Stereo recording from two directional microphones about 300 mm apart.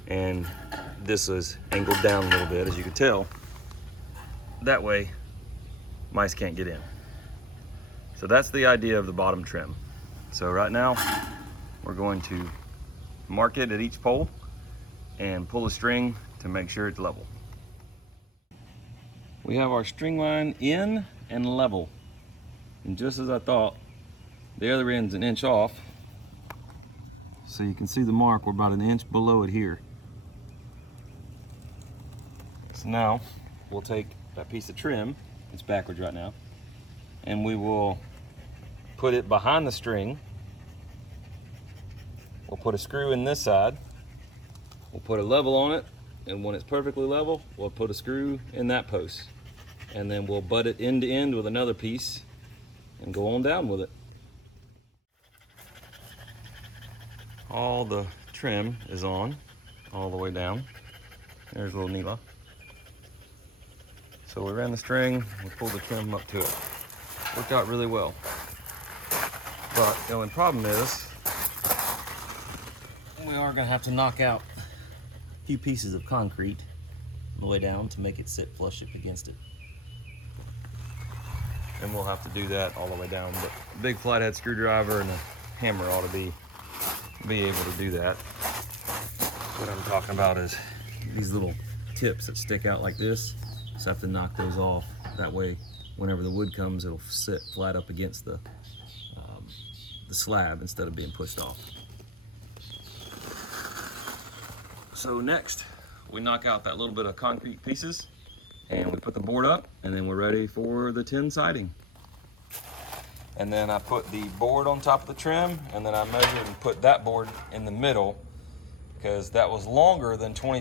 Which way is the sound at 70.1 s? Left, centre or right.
Centre.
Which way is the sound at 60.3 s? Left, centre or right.
Centre.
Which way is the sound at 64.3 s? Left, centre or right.
Centre.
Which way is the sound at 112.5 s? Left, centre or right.
Centre.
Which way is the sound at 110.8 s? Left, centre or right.
Centre.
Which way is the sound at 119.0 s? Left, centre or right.
Centre.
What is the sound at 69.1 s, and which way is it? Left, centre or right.
Horse, centre.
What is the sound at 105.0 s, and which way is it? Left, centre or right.
Speech, centre.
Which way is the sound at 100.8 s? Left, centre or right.
Centre.